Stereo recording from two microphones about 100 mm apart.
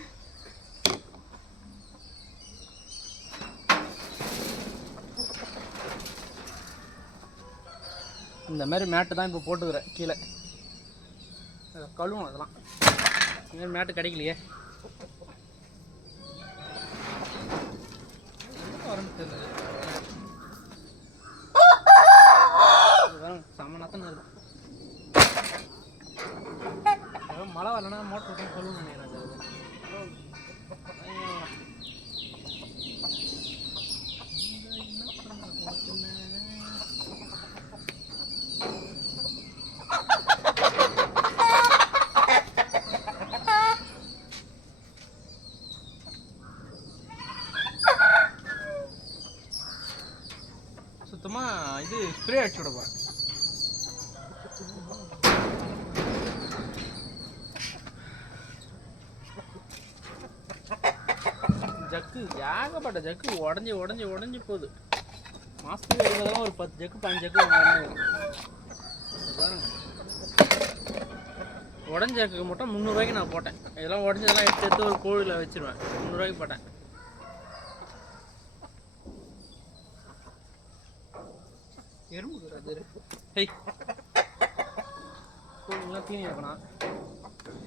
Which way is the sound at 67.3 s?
10° right (ahead or behind).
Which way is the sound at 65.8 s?
35° right (ahead or behind).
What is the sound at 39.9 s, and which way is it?
Fowl, 15° right (ahead or behind).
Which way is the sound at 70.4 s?
35° right (ahead or behind).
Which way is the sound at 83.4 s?
10° left (ahead or behind).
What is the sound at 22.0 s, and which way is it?
Chicken, 75° right (ahead or behind).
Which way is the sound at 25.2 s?
35° right (ahead or behind).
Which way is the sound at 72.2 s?
20° left (ahead or behind).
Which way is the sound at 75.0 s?
20° left (ahead or behind).